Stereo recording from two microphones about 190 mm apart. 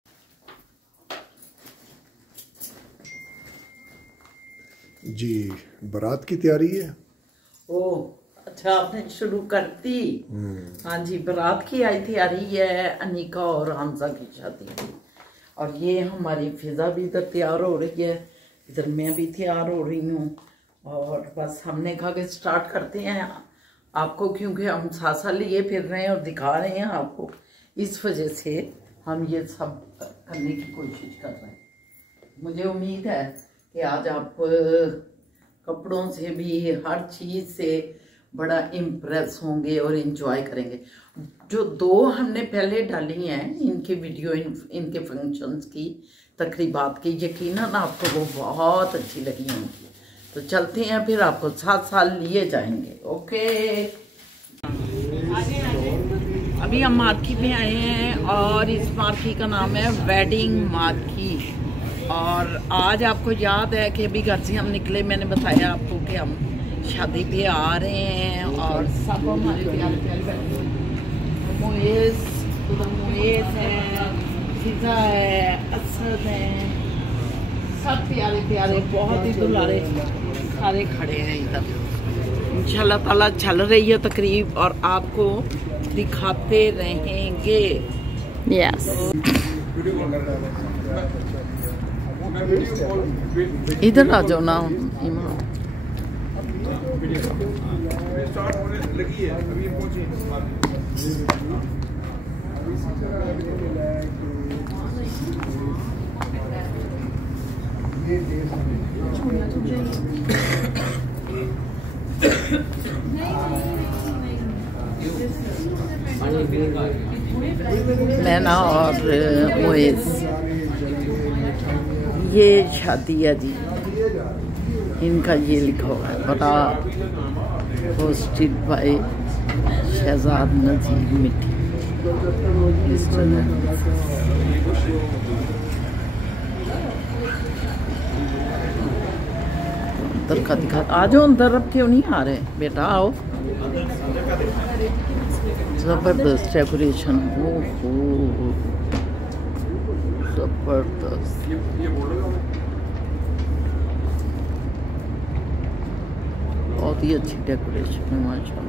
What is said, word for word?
जी बारात की तैयारी है। ओ अच्छा आपने शुरू कर दी। हाँ जी बारात की आई तैयारी है, अनिका और हमजा की शादी की। और ये हमारी फिजा भी इधर तैयार हो रही है, इधर मैं भी तैयार हो रही हूँ। और बस हमने कहा कि स्टार्ट करते हैं आपको, क्योंकि हम साथ साथ लिए फिर रहे हैं और दिखा रहे हैं आपको, इस वजह से हम ये सब करने की कोशिश कर रहे हैं। मुझे उम्मीद है कि आज आप कपड़ों से भी हर चीज़ से बड़ा इम्प्रेस होंगे और इन्जॉय करेंगे। जो दो हमने पहले डाली हैं इनकी वीडियो, इन, इनके फंक्शंस की तकरीबात की, यकीनन आपको वो बहुत अच्छी लगी होंगी। तो चलते हैं फिर आपको साथ साथ लिए जाएंगे। ओके अभी हम मार्की में आए हैं और इस मार्की का नाम है वेडिंग मार्की। और आज आपको याद है कि अभी घर से हम निकले, मैंने बताया आपको कि हम शादी पे आ रहे हैं और सब हमारे प्यार प्यार बैठे मोएस मोएस है, फिजा है, असद है, सब प्यारे प्यारे बहुत ही दुलारे सारे खड़े हैं इधर। इंशाल्लाह ताला चल रही है तकरीब और आपको दिखाते रहेंगे। यस इधर आ जाओ ना इमाम। मैं ना और मोएस ये शादी है जी, इनका ये लिखा हुआ है बड़ा होस्टेड बाय शहजाद नजीर मिठी। अंदर का दिखा, आ जाओ अंदर। अब क्यों नहीं आ रहे बेटा, आओ। जबरदस्त डेकोरेशन, ओहो जबरदस्त। बहुत ही अच्छी डेकोरेशन है माशाल्लाह।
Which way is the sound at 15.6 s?
10° right (ahead or behind).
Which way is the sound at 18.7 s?
35° right (ahead or behind).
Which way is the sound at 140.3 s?
5° left (ahead or behind).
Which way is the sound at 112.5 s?
30° left (ahead or behind).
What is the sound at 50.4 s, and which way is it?
Speech, centre (ahead or behind).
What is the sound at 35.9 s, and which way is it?
A woman's voice, centre (ahead or behind).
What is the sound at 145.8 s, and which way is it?
Speech, centre (ahead or behind).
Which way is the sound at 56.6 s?
10° left (ahead or behind).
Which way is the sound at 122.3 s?
10° left (ahead or behind).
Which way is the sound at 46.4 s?
Centre (ahead or behind).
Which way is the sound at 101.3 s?
5° left (ahead or behind).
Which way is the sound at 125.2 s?
10° left (ahead or behind).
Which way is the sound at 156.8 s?
Centre (ahead or behind).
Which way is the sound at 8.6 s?
Centre (ahead or behind).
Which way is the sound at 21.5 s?
30° right (ahead or behind).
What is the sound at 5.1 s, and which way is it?
Speech, centre (ahead or behind).